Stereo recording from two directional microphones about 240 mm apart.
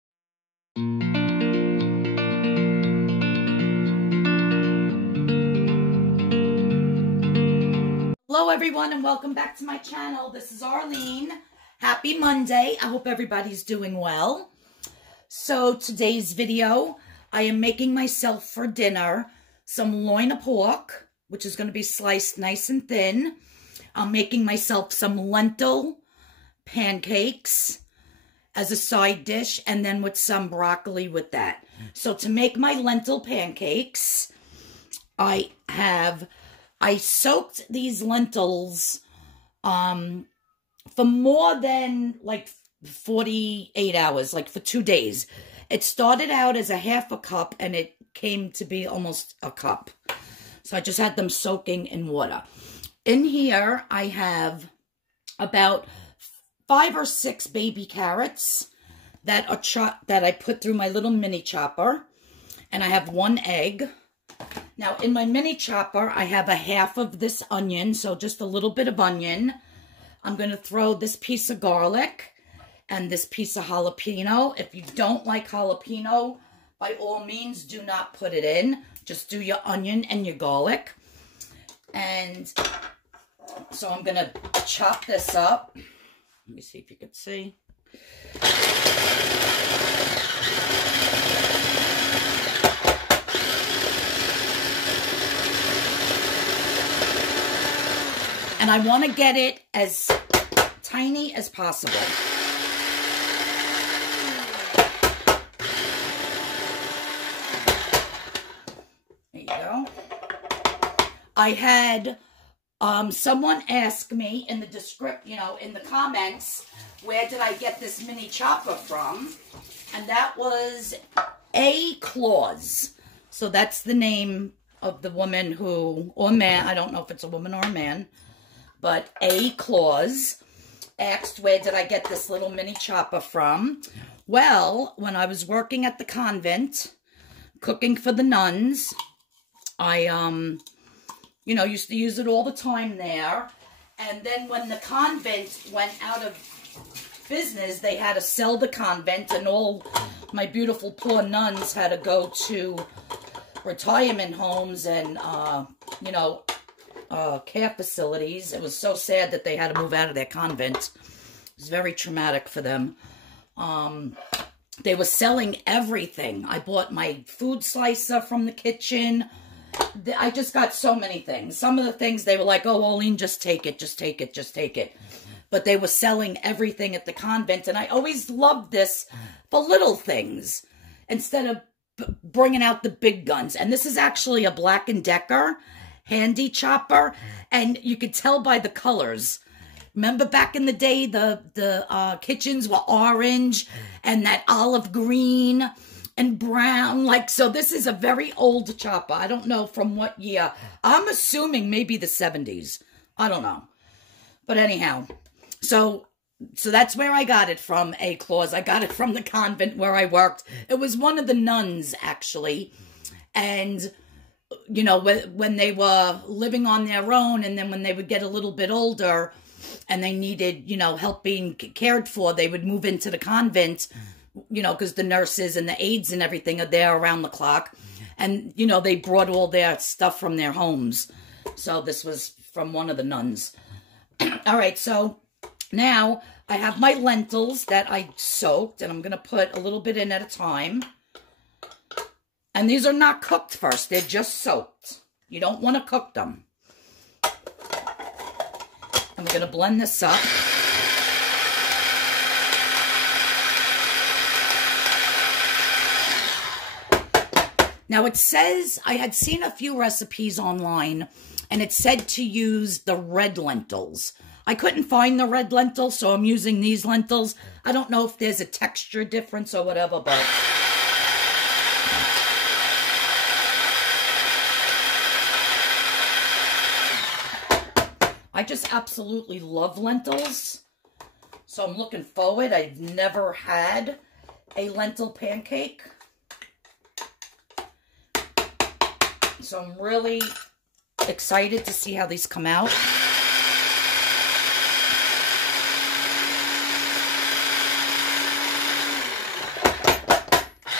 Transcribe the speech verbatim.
Hello everyone and welcome back to my channel. This is Arlene. Happy Monday. I hope everybody's doing well. So today's video, I am making myself for dinner some loin of pork, which is going to be sliced nice and thin. I'm making myself some lentil pancakes as a side dish and then with some broccoli with that. So to make my lentil pancakes, I have I soaked these lentils um, for more than like forty-eight hours, like for two days. It started out as a half a cup and it came to be almost a cup. So I just had them soaking in water. In here, I have about five or six baby carrots that are chopped, that I put through my little mini chopper. And I have one egg. Now, in my mini chopper, I have a half of this onion, so just a little bit of onion. I'm going to throw this piece of garlic and this piece of jalapeno. If you don't like jalapeno, by all means, do not put it in. Just do your onion and your garlic. And so I'm going to chop this up. Let me see if you can see. And I want to get it as tiny as possible. There you go. I had um, someone ask me in the descript, you know, in the comments, where did I get this mini chopper from? And that was A Claus. So that's the name of the woman who, or man, I don't know if it's a woman or a man. But A Claus asked, where did I get this little mini chopper from? Well, when I was working at the convent, cooking for the nuns, I, um, you know, used to use it all the time there. And then when the convent went out of business, they had to sell the convent, and all my beautiful poor nuns had to go to retirement homes and, uh, you know, Uh, care facilities. It was so sad that they had to move out of their convent. It was very traumatic for them. Um, they were selling everything. I bought my food slicer from the kitchen. I just got so many things. Some of the things, they were like, oh, Oline, just take it, just take it, just take it. But they were selling everything at the convent. And I always loved this for little things instead of b bringing out the big guns. And this is actually a Black and Decker handy chopper. And you could tell by the colors. Remember back in the day, the, the uh, kitchens were orange and that olive green and brown. Like, so this is a very old chopper. I don't know from what year. I'm assuming maybe the seventies. I don't know. But anyhow, so so that's where I got it from, A-Claws. I got it from the convent where I worked. It was one of the nuns, actually. And, you know, when, when they were living on their own, and then when they would get a little bit older and they needed, you know, help being cared for, they would move into the convent, you know, because the nurses and the aides and everything are there around the clock. And, you know, they brought all their stuff from their homes. So this was from one of the nuns. All right, so now I have my lentils that I soaked, and I'm going to put a little bit in at a time. And these are not cooked first. They're just soaked. You don't want to cook them. I'm going to blend this up. Now it says, I had seen a few recipes online, and it said to use the red lentils. I couldn't find the red lentils, so I'm using these lentils. I don't know if there's a texture difference or whatever, but... I just absolutely love lentils. So I'm looking forward. I've never had a lentil pancake. So I'm really excited to see how these come out.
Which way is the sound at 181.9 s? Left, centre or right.
Left.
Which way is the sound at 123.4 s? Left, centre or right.
Left.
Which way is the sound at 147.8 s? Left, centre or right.
Left.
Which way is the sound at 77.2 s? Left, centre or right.
Left.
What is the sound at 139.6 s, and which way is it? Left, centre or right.
Speech, left.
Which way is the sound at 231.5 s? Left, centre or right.
Left.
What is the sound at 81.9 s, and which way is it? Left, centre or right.
Speech, left.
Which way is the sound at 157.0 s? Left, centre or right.
Left.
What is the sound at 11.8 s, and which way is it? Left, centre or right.
A woman's voice, left.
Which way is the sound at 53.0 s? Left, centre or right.
Left.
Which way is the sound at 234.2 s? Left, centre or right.
Left.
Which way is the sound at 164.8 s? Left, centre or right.
Left.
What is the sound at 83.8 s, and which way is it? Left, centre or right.
Speech, left.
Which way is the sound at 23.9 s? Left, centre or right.
Left.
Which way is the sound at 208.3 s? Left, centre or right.
Left.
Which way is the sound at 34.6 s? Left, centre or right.
Left.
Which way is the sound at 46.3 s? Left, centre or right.
Left.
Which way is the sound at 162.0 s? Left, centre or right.
Left.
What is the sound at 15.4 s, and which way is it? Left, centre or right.
A woman's voice, centre.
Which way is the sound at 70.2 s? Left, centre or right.
Left.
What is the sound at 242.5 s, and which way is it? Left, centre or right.
Speech, left.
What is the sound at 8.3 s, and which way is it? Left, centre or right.
Music, left.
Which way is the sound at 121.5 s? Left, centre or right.
Left.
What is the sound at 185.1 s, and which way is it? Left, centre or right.
Speech, left.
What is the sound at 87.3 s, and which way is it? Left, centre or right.
Speech, left.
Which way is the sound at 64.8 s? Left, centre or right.
Left.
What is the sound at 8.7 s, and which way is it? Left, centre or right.
A woman's voice, left.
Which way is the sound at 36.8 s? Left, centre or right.
Left.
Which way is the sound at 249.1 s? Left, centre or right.
Left.